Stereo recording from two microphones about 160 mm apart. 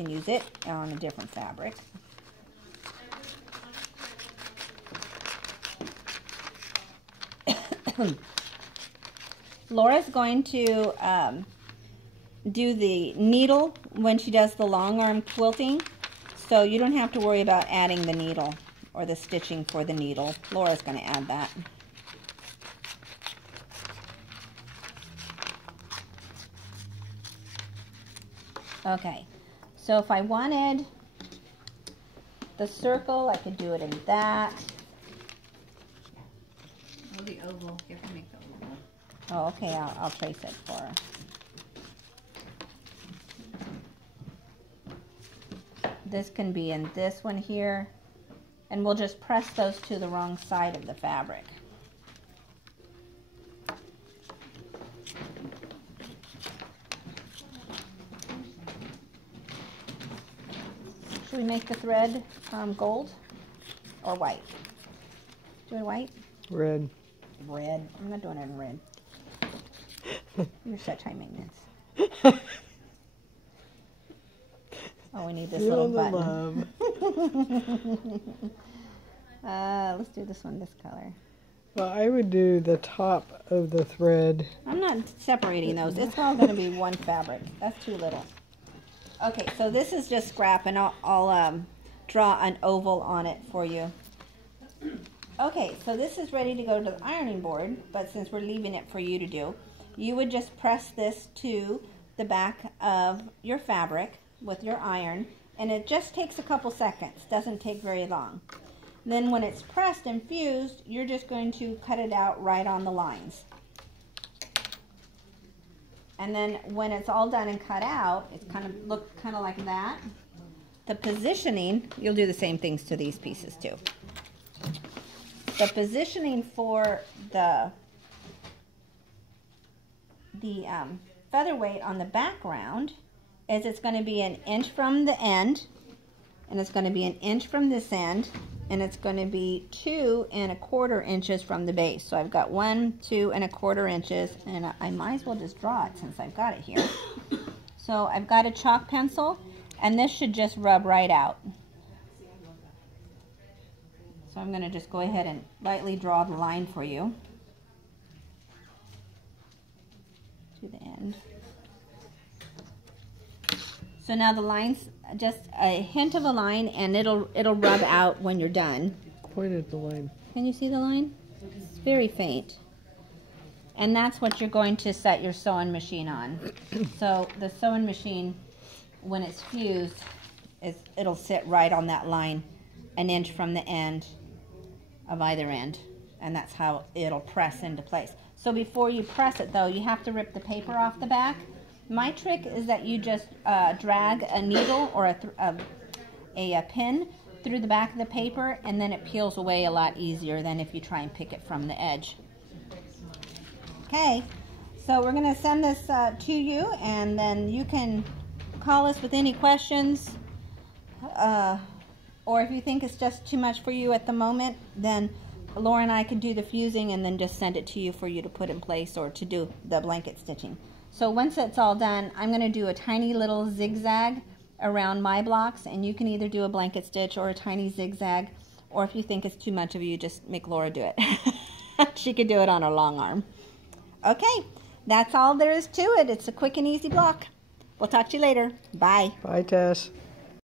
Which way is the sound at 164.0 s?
45° right (ahead or behind).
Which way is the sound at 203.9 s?
40° right (ahead or behind).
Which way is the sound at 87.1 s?
35° right (ahead or behind).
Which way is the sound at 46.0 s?
20° right (ahead or behind).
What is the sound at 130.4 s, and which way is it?
A woman's voice, 40° right (ahead or behind).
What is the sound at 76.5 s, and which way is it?
Speech, 25° right (ahead or behind).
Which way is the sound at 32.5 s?
30° right (ahead or behind).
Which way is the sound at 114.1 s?
10° left (ahead or behind).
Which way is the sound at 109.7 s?
35° right (ahead or behind).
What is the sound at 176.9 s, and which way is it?
A woman's voice, 35° right (ahead or behind).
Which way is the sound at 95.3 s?
30° right (ahead or behind).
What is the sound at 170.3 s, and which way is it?
A woman's voice, 30° right (ahead or behind).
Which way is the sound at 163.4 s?
30° right (ahead or behind).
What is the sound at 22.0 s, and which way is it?
Scissors, 10° right (ahead or behind).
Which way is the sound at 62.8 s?
25° right (ahead or behind).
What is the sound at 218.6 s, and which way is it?
A woman's voice, 40° right (ahead or behind).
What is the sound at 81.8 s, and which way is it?
Speech, 10° left (ahead or behind).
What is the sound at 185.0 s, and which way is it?
A woman's voice, 50° right (ahead or behind).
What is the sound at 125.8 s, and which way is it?
Speech, 45° right (ahead or behind).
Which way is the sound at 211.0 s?
35° right (ahead or behind).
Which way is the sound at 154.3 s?
35° right (ahead or behind).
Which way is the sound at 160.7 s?
40° right (ahead or behind).